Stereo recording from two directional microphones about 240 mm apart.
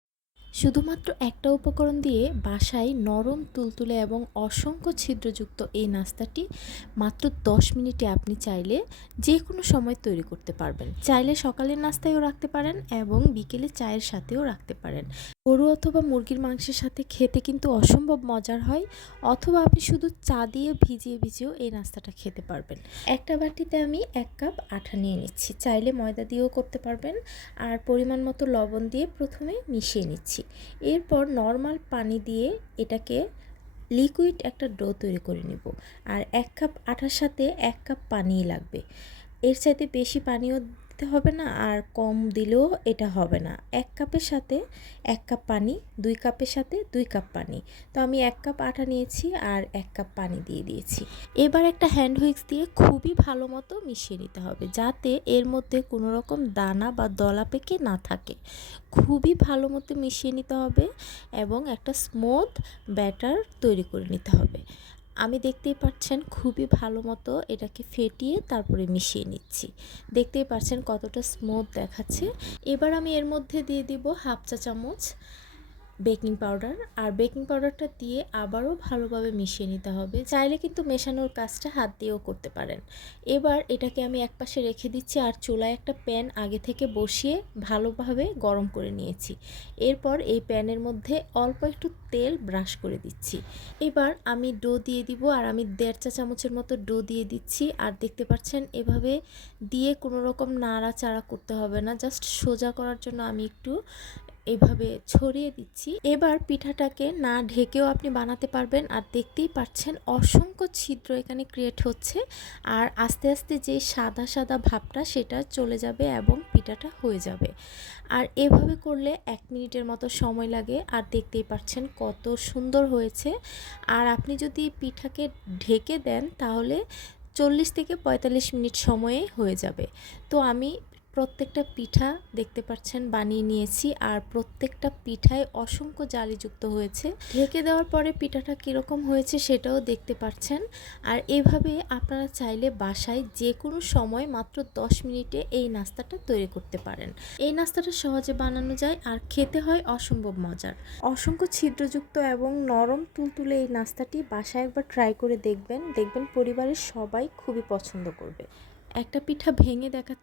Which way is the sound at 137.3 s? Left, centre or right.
Left.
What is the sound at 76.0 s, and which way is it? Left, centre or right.
A woman's voice, left.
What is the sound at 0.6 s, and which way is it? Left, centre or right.
A woman's voice, left.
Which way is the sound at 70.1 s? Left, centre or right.
Left.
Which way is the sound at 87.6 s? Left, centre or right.
Left.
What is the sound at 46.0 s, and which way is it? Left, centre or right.
Speech, left.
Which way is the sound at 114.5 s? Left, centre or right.
Left.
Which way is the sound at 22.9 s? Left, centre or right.
Left.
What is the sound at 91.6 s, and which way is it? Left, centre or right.
Speech, left.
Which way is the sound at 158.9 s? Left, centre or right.
Left.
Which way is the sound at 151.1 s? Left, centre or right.
Left.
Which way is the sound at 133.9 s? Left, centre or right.
Left.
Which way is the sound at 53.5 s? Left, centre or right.
Left.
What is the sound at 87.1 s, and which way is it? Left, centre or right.
Speech, left.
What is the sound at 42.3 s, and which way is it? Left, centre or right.
Speech, left.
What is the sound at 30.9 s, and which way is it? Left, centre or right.
Speech, left.